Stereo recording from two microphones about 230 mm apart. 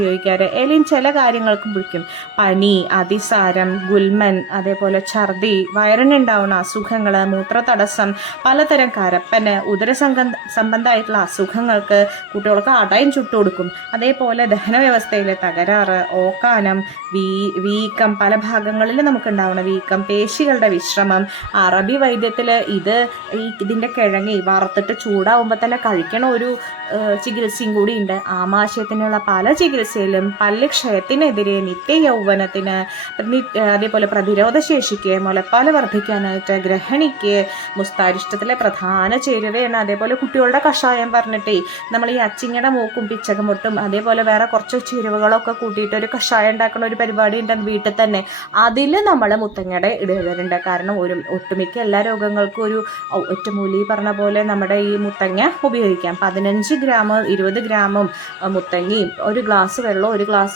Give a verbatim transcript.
ഉപയോഗിക്കാറ്. എലിൻ ചില കാര്യങ്ങൾക്ക് ഉപയോഗിക്കും. പനി, അതിസാരം, ഗുൽമൻ, അതേപോലെ ഛർദി, വയറിനുണ്ടാവുന്ന അസുഖങ്ങൾ, മൂത്ര തടസ്സം, പലതരം കരപ്പന്, ഉദരസംബ സംബന്ധമായിട്ടുള്ള അസുഖങ്ങൾക്ക് കുട്ടികൾക്ക് അടയും ചുട്ടു കൊടുക്കും. അതേപോലെ ദഹന വ്യവസ്ഥയിലെ തകരാറ്, ഓക്കാനം, വീ വീക്കം പല ഭാഗങ്ങളിൽ നമുക്കുണ്ടാവുന്ന വീക്കം, പേശികളുടെ വിശ്രമം. അറബി വൈദ്യത്തിൽ ഇത് ഈ ഇതിൻ്റെ കിഴങ്ങി വറുത്തിട്ട് ചൂടാവുമ്പോൾ തന്നെ കഴിക്കണ ഒരു ചികിത്സയും കൂടി ഉണ്ട്. ആമാശയത്തിനുള്ള പല ചികിത്സയിലും പല്ലുക്ഷയത്തിനെതിരെ, നിത്യ യൗവനത്തിന്, അതേപോലെ പ്രതിരോധ ശേഷിക്ക്, മുലപ്പാൽ വർദ്ധിക്കാനായിട്ട്, ഗ്രഹണിക്ക്, മുസ്താരിഷ്ടത്തിലെ പ്രധാന ചേരുവയാണ്. അതേപോലെ കുട്ടികളുടെ കഷായം പറഞ്ഞിട്ടേ നമ്മൾ ഈ അച്ചിങ്ങയുടെ മൂക്കും പിച്ചകമുട്ടും അതേപോലെ വേറെ കുറച്ച് ചേരുവകളൊക്കെ കൂട്ടിയിട്ട് ഒരു കഷായം ഉണ്ടാക്കുന്ന ഒരു പരിപാടി ഉണ്ട് വീട്ടിൽ തന്നെ. അതിൽ നമ്മൾ മുത്തങ്ങയുടെ ഇടുന്നുണ്ട്. കാരണം ഒരു ഒട്ടുമിക്ക എല്ലാ രോഗങ്ങൾക്കും ഒരു ഒറ്റമൂലി പറഞ്ഞ പോലെ നമ്മുടെ ഈ മുത്തങ്ങ ഉപയോഗിക്കാം. പതിനഞ്ച് ഗ്രാം ഇരുപത് ഗ്രാമും മുത്തങ്ങയും ഒരു ഗ്ലാസ് വെള്ളം ഒരു ഗ്ലാസ്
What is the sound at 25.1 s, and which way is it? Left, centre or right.
Speech, centre.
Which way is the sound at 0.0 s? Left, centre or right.
Right.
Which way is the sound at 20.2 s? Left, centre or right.
Right.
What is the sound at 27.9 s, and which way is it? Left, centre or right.
Speech, right.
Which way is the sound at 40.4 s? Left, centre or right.
Centre.